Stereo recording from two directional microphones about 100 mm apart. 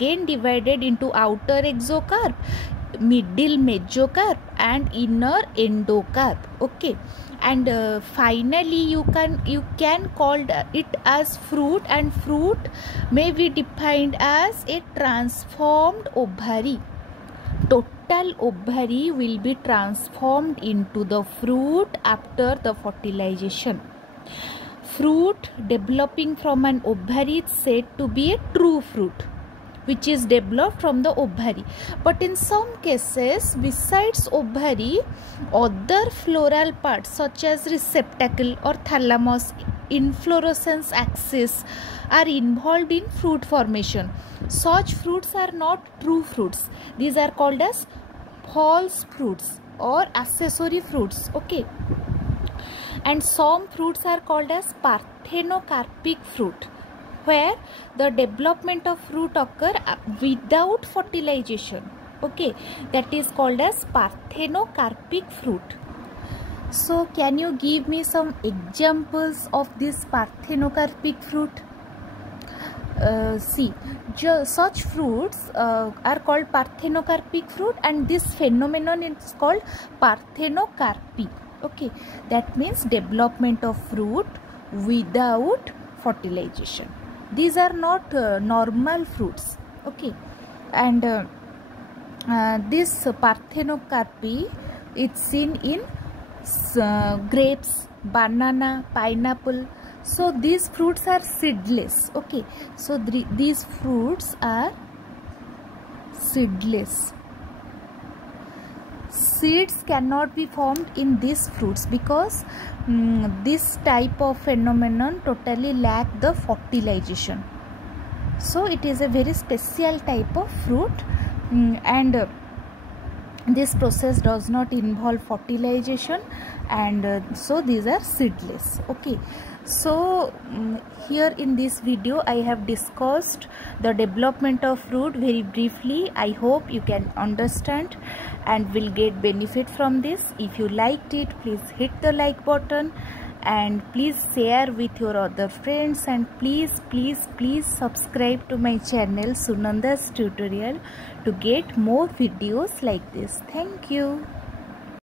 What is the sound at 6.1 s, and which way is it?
A woman's voice, 60° left (ahead or behind).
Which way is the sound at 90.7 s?
40° left (ahead or behind).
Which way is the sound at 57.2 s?
70° left (ahead or behind).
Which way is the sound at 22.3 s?
50° left (ahead or behind).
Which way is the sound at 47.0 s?
65° left (ahead or behind).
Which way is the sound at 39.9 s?
60° left (ahead or behind).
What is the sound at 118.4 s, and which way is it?
A woman's voice, 30° left (ahead or behind).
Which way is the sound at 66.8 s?
35° left (ahead or behind).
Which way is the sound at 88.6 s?
30° left (ahead or behind).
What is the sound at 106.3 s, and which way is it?
A woman's voice, 45° left (ahead or behind).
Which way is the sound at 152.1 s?
30° left (ahead or behind).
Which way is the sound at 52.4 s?
60° left (ahead or behind).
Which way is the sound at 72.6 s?
35° left (ahead or behind).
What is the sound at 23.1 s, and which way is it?
Speech, 70° left (ahead or behind).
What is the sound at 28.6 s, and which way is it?
A woman's voice, 55° left (ahead or behind).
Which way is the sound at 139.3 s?
35° left (ahead or behind).